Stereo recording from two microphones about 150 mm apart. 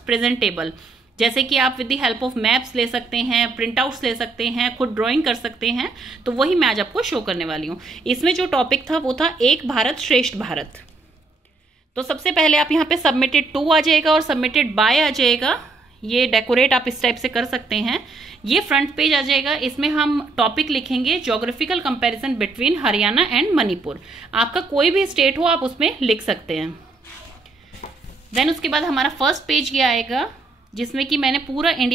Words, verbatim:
Presentable. जैसे कि आप with the help of maps ले सकते हैं, प्रिंट आउट्स ले सकते हैं, खुद ड्राइंग कर सकते हैं, तो वही मैं आज आपको शो करने वाली हूँ। इसमें जो टॉपिक था वो था एक भारत श्रेष्ठ भारत। तो सबसे पहले आप यहाँ पे सबमिटेड टू आ जाएगा और सबमिटेड बाय आ जाएगा, ये डेकोरेट आप इस टाइप से कर सकते हैं। ये फ्रंट पेज आ जाएगा, इसमें हम टॉपिक लिखेंगे geographical comparison between Haryana and Manipur. आपका कोई भी स्टेट हो आप उसमें लिख सकते हैं। देन उसके बाद हमारा फर्स्ट पेज ये आएगा जिसमें कि मैंने पूरा इंडिया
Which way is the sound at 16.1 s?
Centre (ahead or behind).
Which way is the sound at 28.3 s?
Centre (ahead or behind).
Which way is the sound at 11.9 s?
5° left (ahead or behind).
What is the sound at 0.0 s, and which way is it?
A woman's voice, 5° right (ahead or behind).